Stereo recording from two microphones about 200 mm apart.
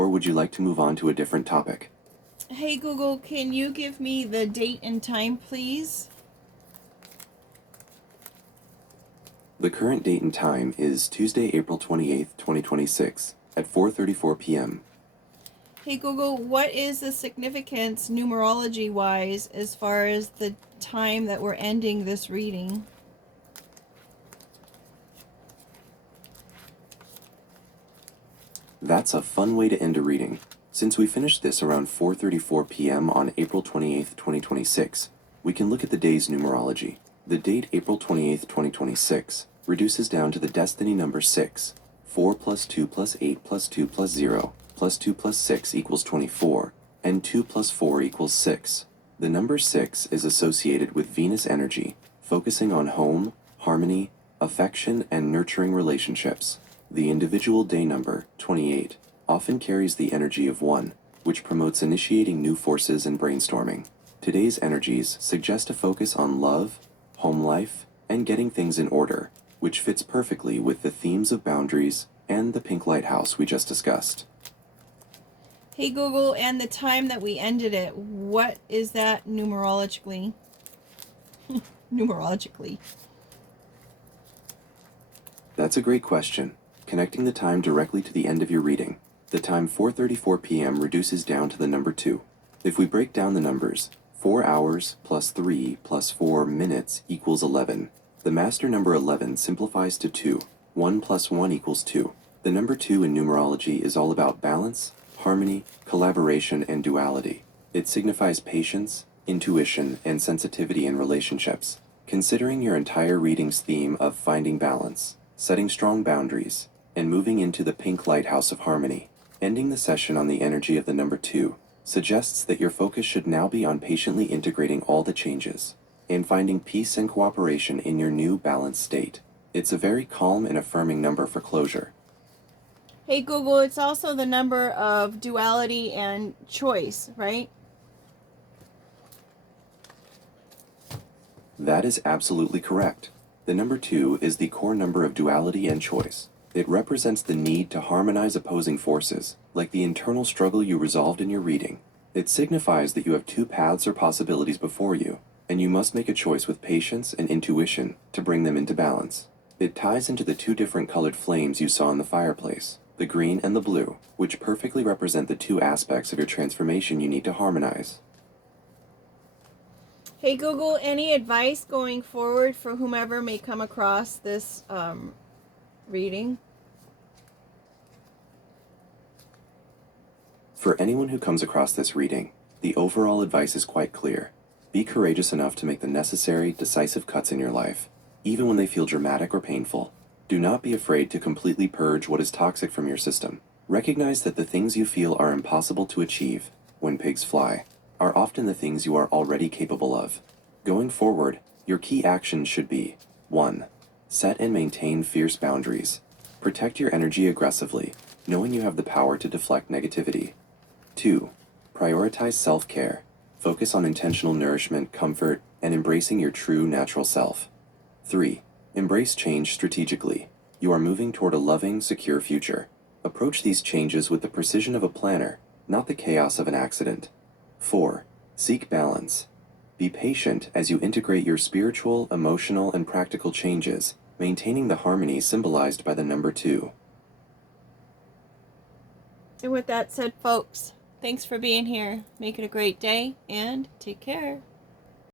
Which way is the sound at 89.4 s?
40° right (ahead or behind).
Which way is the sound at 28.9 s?
40° right (ahead or behind).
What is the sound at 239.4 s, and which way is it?
A woman's voice, 10° right (ahead or behind).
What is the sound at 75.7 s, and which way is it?
Speech, 30° right (ahead or behind).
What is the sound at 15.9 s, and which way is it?
Speech, 30° right (ahead or behind).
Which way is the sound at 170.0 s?
30° right (ahead or behind).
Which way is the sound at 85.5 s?
40° right (ahead or behind).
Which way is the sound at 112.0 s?
40° right (ahead or behind).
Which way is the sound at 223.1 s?
40° right (ahead or behind).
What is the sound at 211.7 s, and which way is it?
Speech, 45° right (ahead or behind).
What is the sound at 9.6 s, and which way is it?
Speech, 40° right (ahead or behind).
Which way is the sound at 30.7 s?
40° right (ahead or behind).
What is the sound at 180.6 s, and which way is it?
Speech, 40° right (ahead or behind).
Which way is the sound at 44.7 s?
40° right (ahead or behind).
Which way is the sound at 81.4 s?
30° right (ahead or behind).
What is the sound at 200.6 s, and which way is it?
Speech, 40° right (ahead or behind).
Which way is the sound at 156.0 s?
40° right (ahead or behind).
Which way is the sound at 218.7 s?
40° right (ahead or behind).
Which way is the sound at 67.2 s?
45° right (ahead or behind).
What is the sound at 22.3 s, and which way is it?
Speech, 30° right (ahead or behind).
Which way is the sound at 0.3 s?
40° right (ahead or behind).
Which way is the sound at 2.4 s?
30° right (ahead or behind).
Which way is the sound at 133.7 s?
20° right (ahead or behind).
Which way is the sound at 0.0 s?
40° right (ahead or behind).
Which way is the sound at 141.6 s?
40° right (ahead or behind).